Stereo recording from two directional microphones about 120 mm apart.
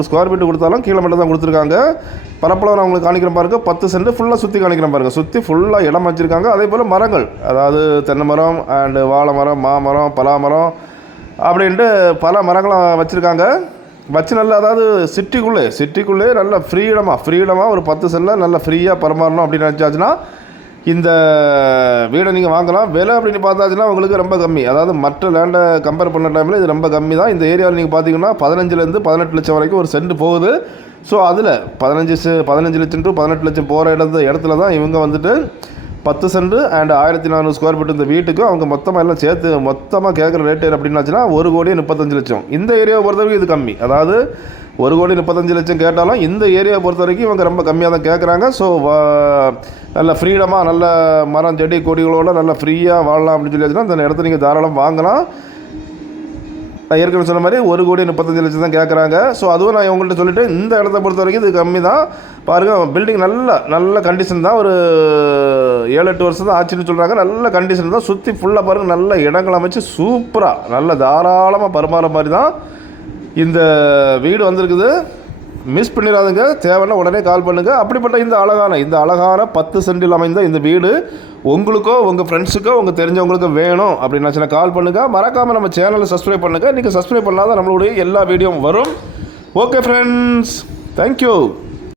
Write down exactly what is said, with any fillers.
Square feet கொடுத்தாலும் கீழே மட்டும் தான் கொடுத்துருக்காங்க. பரப்பளவு நான் உங்களுக்கு காணிக்கிறேன் பாருங்க, பத்து சென்ட் ஃபுல்லாக சுற்றி காணிக்கிறேன் பாருங்கள். சுற்றி ஃபுல்லாக இடம் வச்சுருக்காங்க. அதே போல் மரங்கள், அதாவது தென்னை மரம் அண்டு வாழை மரம், மாமரம், பலா மரம் அப்படின்ட்டு பல மரங்களும் வச்சுருக்காங்க. வச்சு நல்லா, அதாவது சிட்டிக்குள்ளே சிட்டிக்குள்ளே நல்ல ஃப்ரீடமாக ஃப்ரீடமாக ஒரு பத்து சென்டில் நல்லா ஃப்ரீயாக பரமாறணும் அப்படின்னு நினச்சாச்சுன்னா இந்த வீடை நீங்கள் வாங்கலாம். விலை அப்படின்னு பார்த்தாச்சுன்னா உங்களுக்கு ரொம்ப கம்மி. அதாவது மற்ற லேண்டை கம்பேர் பண்ண டைமில் இது ரொம்ப கம்மி தான். இந்த ஏரியாவில் நீங்கள் பார்த்தீங்கன்னா பதினஞ்சுலேருந்து பதினெட்டு லட்சம் வரைக்கும் ஒரு சென்ட் போகுது. ஸோ அதில் பதினஞ்சு பதினஞ்சு லட்சம் டு பதினெட்டு லட்சம் போகிற இடத்து இடத்துல தான் இவங்க வந்துட்டு பத்து சென்ட் அண்ட் ஆயிரத்தி நானூறு ஸ்கொயர் ஃபீட் இந்த வீட்டுக்கும் அவங்க மொத்தமாக எல்லாம் சேர்த்து மொத்தமாக கேட்குற ரேட்டு அப்படின்னாச்சுன்னா ஒரு கோடி முப்பத்தஞ்சு லட்சம். இந்த ஏரியாவை பொறுத்த வரைக்கும் இது கம்மி. அதாவது ஒரு கோடி முப்பத்தஞ்சு லட்சம் கேட்டாலும் இந்த ஏரியாவை பொறுத்த வரைக்கும் இவங்க ரொம்ப கம்மியாக தான் கேட்குறாங்க. ஸோ நல்ல ஃப்ரீடமாக நல்ல மரம் செடி கொடிகளோடு நல்லா ஃப்ரீயாக வாழலாம் அப்படின்னு சொல்லியாச்சுன்னா அந்த இடத்த நீங்கள் தாராளம் வாங்கலாம். நான் ஏற்கனவே சொன்ன மாதிரி ஒரு கோடி முப்பத்தஞ்சு லட்சம் தான் கேட்குறாங்க. ஸோ அதுவும் நான் உங்கள்கிட்ட சொல்லிவிட்டு இந்த இடத்த பொறுத்த வரைக்கும் இது கம்மி தான். பாருங்கள், பில்டிங் நல்ல நல்ல கண்டிஷன் தான். ஒரு ஏழு எட்டு வருஷம் தான் ஆச்சுன்னு சொல்கிறாங்க. நல்ல கண்டிஷன் தான். சுற்றி ஃபுல்லாக பாருங்கள், நல்ல இடங்கள் அமைச்சு சூப்பராக நல்ல தாராளமாக பரிமாற மாதிரி தான் இந்த வீடு வந்திருக்குது. மிஸ் பண்ணிடாதுங்க. தேவைன்னா உடனே கால் பண்ணுங்கள். அப்படிப்பட்ட இந்த அழகான இந்த அழகான பத்து சென்டில் அமைந்த இந்த வீடு உங்களுக்கோ உங்கள் ஃப்ரெண்ட்ஸுக்கோ உங்கள் தெரிஞ்சவங்களுக்கோ வேணும் அப்படின்னாச்சுன்னா கால் பண்ணுங்கள். மறக்காமல் நம்ம சேனலை சப்ஸ்கிரைப் பண்ணுங்கள். நீங்கள் சப்ஸ்கிரைப் பண்ணால் தான் நம்மளுடைய எல்லா வீடியோவும் வரும். Okay friends, thank you.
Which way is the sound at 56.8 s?
25° right (ahead or behind).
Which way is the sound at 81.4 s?
45° right (ahead or behind).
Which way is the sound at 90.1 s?
25° right (ahead or behind).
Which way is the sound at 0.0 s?
25° right (ahead or behind).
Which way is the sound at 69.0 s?
20° right (ahead or behind).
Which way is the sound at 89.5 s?
40° right (ahead or behind).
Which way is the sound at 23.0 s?
35° right (ahead or behind).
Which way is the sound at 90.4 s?
45° right (ahead or behind).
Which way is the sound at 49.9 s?
35° right (ahead or behind).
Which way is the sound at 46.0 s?
30° right (ahead or behind).